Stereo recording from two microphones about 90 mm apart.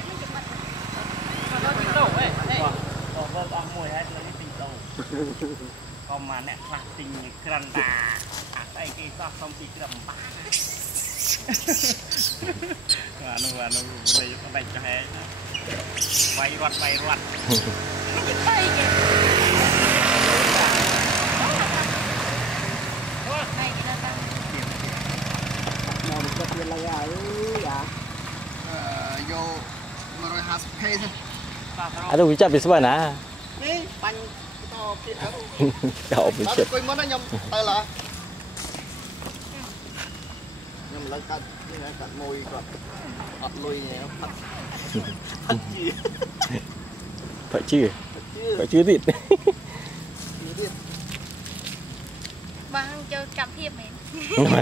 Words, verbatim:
Ông mùi hết lấy cái tình đầu còn mà nè là tình gần đà à đây cái sao không thì cầm bá và nó và nó đây nó đánh cho hết bay loạt bay loạt bay kìa này cái đó nào được tiền lấy à dạ vô mà rồi hạt hay thôi aduh bisa bisa mana? Nih, pan kita kita. Kau bisa. Kau mana nyom tela? Nyom lekat, ni lekat mui kau. Hot lui ni, hot. Hot chi. Hot chi. Hot chi dit. Dit. Bang, cho cặp thiệp mày.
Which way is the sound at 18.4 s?
50° right (ahead or behind).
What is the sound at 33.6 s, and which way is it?
Vehicle, 30° right (ahead or behind).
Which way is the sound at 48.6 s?
20° right (ahead or behind).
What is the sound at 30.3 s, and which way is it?
Vehicle, 35° right (ahead or behind).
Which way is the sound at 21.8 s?
Centre (ahead or behind).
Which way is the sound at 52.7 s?
10° right (ahead or behind).